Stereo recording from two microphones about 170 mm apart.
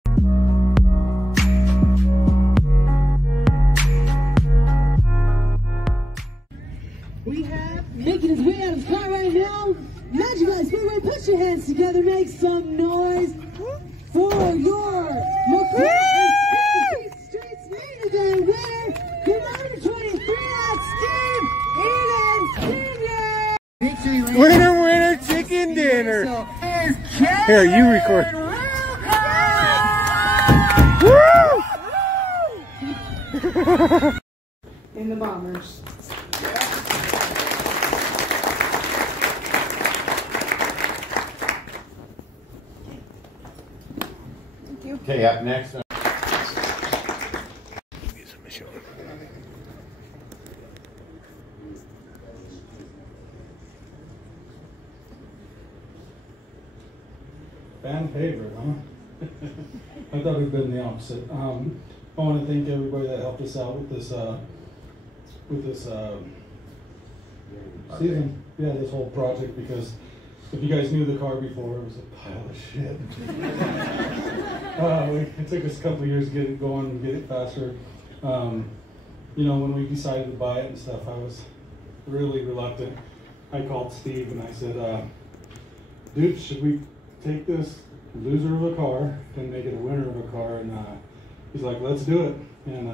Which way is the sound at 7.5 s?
40° right (ahead or behind).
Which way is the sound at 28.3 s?
10° left (ahead or behind).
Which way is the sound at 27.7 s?
10° right (ahead or behind).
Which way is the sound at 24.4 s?
20° left (ahead or behind).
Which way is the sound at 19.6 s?
40° right (ahead or behind).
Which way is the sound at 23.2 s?
20° right (ahead or behind).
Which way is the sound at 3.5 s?
Centre (ahead or behind).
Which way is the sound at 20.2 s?
20° right (ahead or behind).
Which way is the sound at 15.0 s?
40° right (ahead or behind).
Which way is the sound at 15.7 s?
Centre (ahead or behind).